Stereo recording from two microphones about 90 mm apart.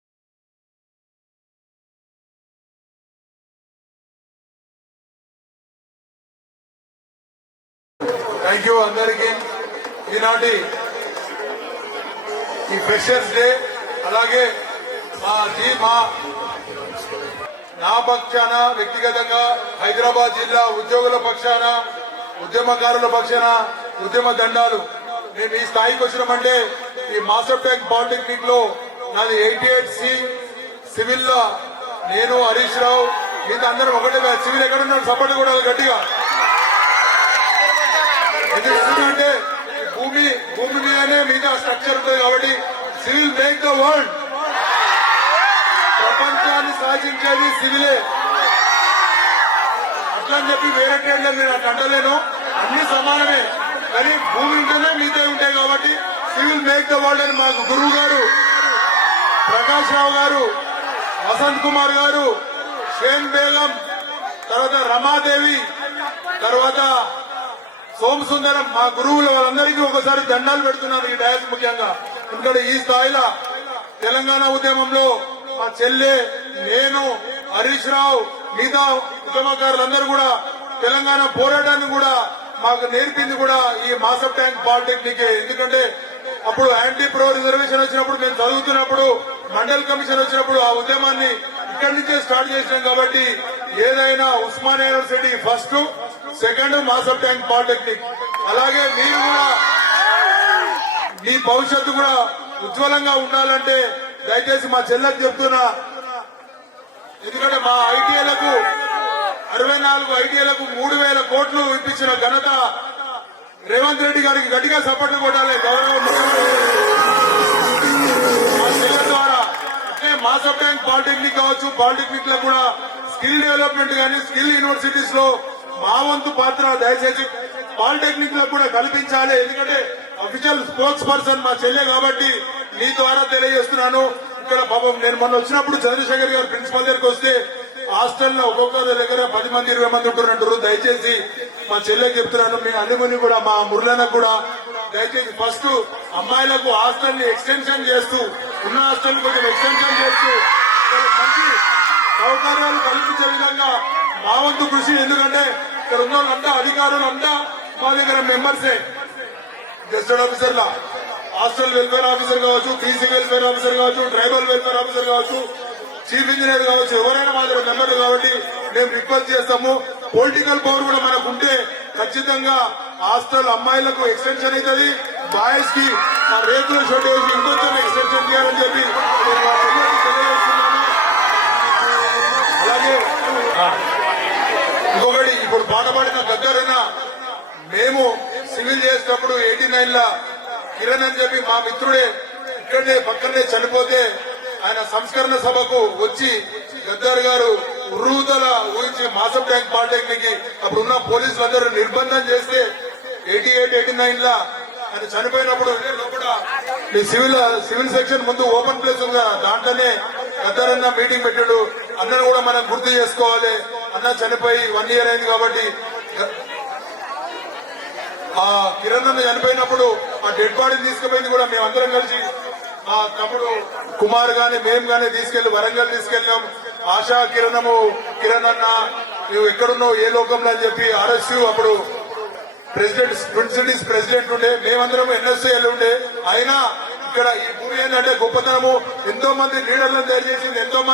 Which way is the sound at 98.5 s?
35° right (ahead or behind).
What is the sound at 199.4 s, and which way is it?
A man's voice, 40° left (ahead or behind).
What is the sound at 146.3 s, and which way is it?
A man's voice, 35° right (ahead or behind).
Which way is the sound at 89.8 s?
40° left (ahead or behind).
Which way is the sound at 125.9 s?
40° left (ahead or behind).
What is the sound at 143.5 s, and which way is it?
A man's voice, 40° left (ahead or behind).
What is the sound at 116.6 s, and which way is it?
Music, 35° right (ahead or behind).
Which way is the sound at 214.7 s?
40° left (ahead or behind).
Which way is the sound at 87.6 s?
40° left (ahead or behind).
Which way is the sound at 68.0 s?
40° left (ahead or behind).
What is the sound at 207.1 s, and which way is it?
A man's voice, 40° left (ahead or behind).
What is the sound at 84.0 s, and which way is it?
A man's voice, 40° left (ahead or behind).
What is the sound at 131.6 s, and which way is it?
A man's voice, 35° left (ahead or behind).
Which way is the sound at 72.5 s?
40° left (ahead or behind).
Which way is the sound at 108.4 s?
25° left (ahead or behind).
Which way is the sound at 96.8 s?
40° left (ahead or behind).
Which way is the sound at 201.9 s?
40° left (ahead or behind).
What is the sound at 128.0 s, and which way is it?
Speech, 40° left (ahead or behind).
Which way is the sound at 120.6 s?
40° left (ahead or behind).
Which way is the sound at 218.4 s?
40° left (ahead or behind).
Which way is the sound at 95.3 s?
40° right (ahead or behind).